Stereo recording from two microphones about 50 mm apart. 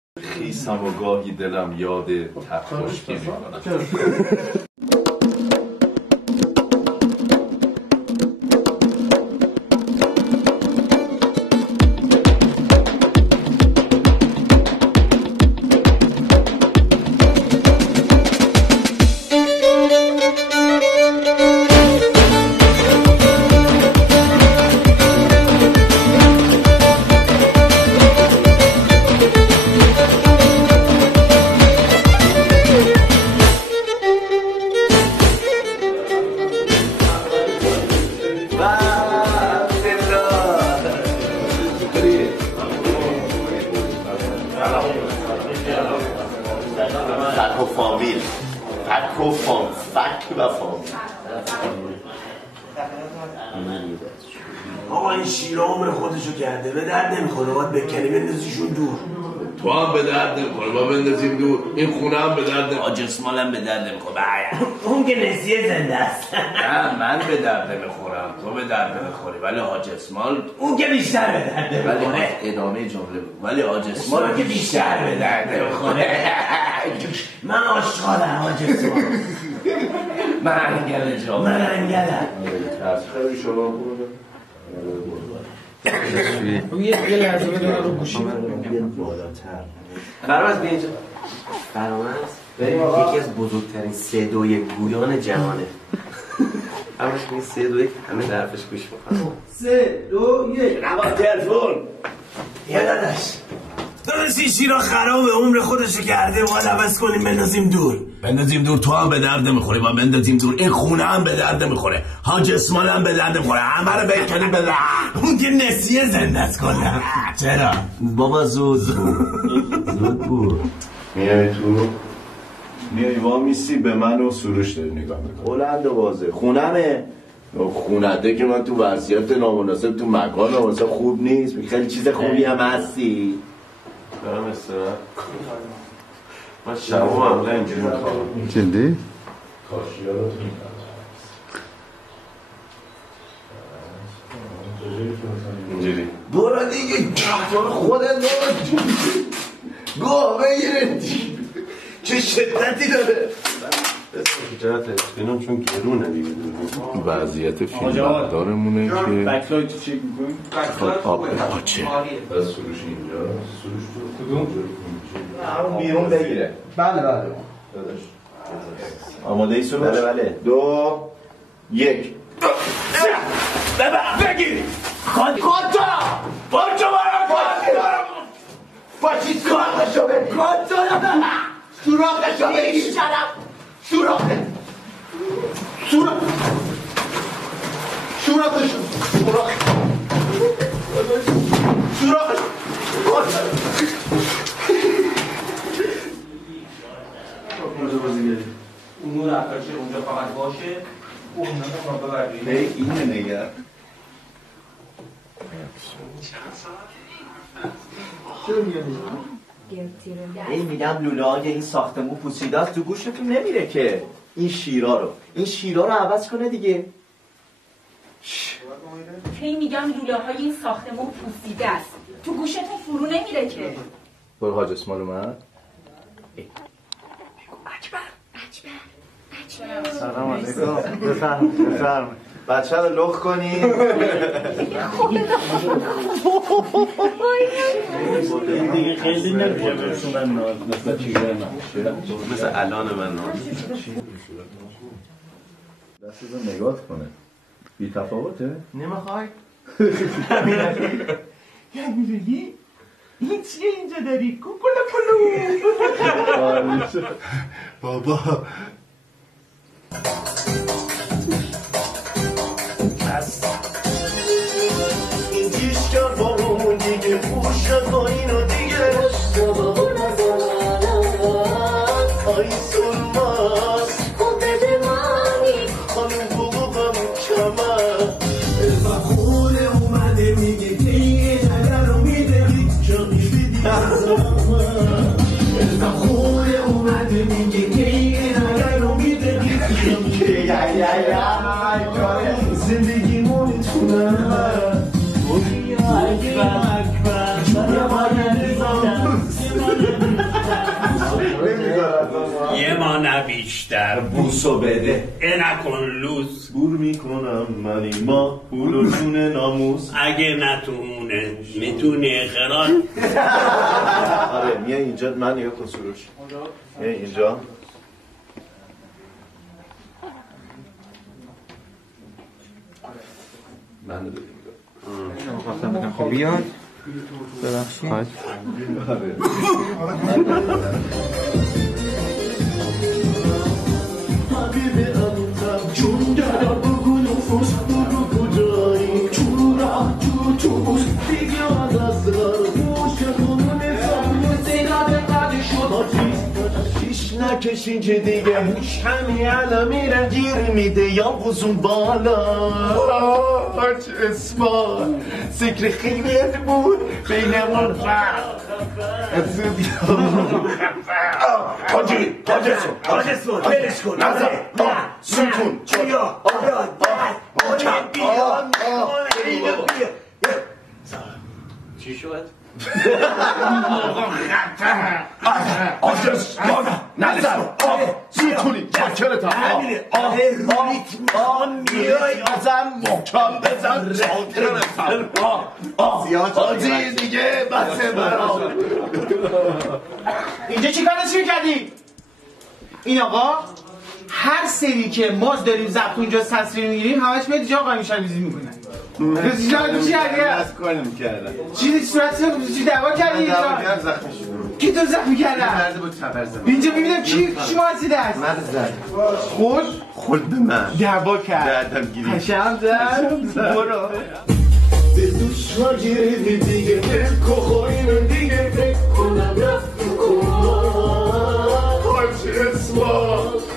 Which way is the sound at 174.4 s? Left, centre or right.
Centre.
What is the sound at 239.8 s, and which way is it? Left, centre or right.
Speech, centre.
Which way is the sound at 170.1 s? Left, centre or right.
Centre.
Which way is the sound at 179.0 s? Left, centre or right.
Centre.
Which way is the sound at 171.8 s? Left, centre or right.
Centre.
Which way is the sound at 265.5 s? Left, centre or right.
Centre.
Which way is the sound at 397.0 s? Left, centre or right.
Centre.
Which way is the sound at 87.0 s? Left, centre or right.
Centre.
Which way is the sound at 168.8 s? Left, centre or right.
Centre.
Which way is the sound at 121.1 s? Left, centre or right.
Centre.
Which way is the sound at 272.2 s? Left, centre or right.
Centre.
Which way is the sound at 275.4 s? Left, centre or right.
Centre.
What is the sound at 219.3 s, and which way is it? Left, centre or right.
A man's voice, centre.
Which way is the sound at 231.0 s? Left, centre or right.
Left.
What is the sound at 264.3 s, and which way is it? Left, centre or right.
Music, right.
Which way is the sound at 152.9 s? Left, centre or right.
Centre.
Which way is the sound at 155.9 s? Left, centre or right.
Centre.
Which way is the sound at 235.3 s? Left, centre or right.
Right.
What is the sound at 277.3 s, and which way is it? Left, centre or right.
Music, centre.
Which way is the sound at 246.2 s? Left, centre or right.
Centre.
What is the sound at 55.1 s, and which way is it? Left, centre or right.
Music, centre.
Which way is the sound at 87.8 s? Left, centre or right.
Centre.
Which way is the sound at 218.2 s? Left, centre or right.
Centre.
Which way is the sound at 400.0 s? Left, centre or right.
Centre.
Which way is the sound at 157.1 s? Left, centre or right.
Right.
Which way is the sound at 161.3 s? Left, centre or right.
Centre.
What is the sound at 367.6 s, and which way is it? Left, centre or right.
Speech, centre.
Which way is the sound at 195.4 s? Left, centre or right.
Centre.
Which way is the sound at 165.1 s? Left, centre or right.
Centre.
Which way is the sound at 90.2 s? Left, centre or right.
Centre.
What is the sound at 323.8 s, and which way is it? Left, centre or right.
A man's voice, centre.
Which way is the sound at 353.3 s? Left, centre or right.
Centre.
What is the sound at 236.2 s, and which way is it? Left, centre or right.
Speech, centre.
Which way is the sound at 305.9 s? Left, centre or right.
Centre.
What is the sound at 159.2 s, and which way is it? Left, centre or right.
Speech, right.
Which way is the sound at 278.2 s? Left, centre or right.
Centre.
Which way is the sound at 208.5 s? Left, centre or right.
Centre.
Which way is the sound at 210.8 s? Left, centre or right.
Centre.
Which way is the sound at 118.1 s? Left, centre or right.
Centre.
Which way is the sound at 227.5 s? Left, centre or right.
Centre.